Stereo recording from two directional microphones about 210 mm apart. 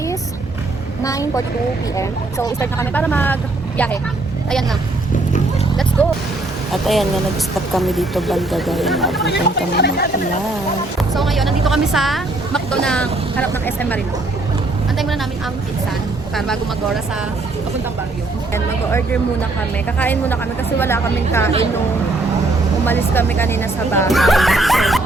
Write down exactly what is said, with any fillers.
is nine forty-two p m So, start na kami para mag-biyahe. Ayan na. Let's go! At ayan nga, nag-stop kami dito banda dahil naabutan kami mag-ulan. So, ngayon, nandito kami sa McDo ng harap ng S M Marino. Antay muna namin ang pizza para bago mag-ora sa papuntang Baguio. And mag-order muna kami. Kakain muna kami kasi wala kaming kain nung umalis kami kanina sa bahay.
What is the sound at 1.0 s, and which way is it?
Speech, 15° left (ahead or behind).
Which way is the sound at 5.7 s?
5° left (ahead or behind).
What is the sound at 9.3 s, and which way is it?
Speech, 50° left (ahead or behind).